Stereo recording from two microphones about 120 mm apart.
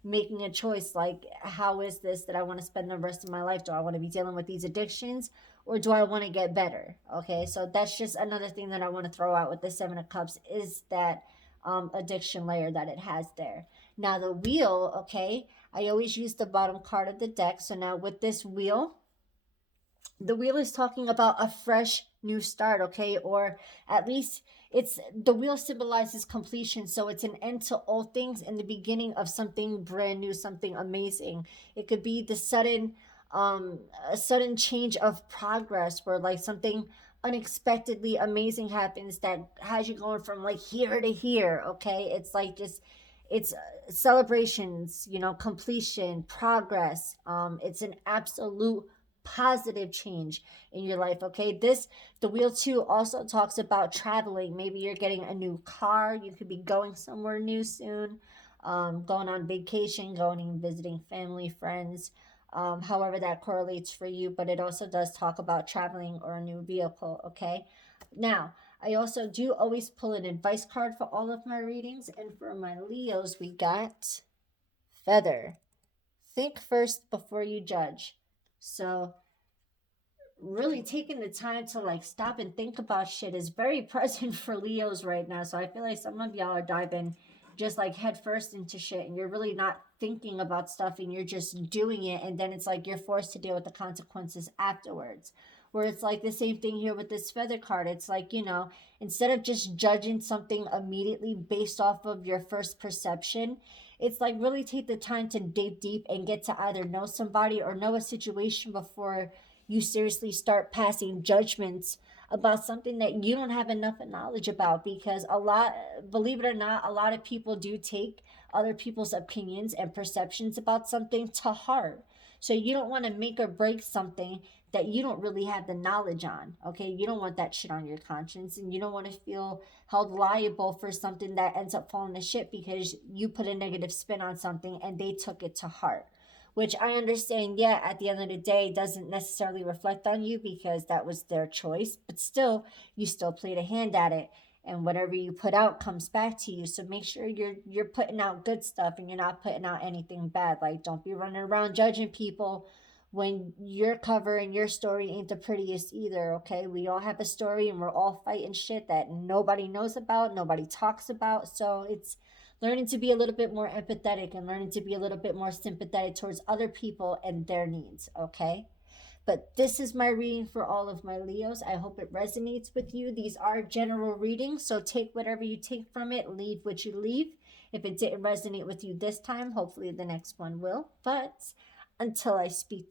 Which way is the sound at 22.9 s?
30° right (ahead or behind).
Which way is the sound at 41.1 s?
20° right (ahead or behind).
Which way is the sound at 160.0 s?
30° right (ahead or behind).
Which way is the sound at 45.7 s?
30° right (ahead or behind).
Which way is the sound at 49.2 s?
25° right (ahead or behind).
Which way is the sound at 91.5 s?
45° right (ahead or behind).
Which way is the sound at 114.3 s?
40° right (ahead or behind).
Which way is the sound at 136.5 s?
45° right (ahead or behind).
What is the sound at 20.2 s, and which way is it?
Speech, 25° right (ahead or behind).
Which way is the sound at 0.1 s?
35° right (ahead or behind).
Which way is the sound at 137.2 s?
40° right (ahead or behind).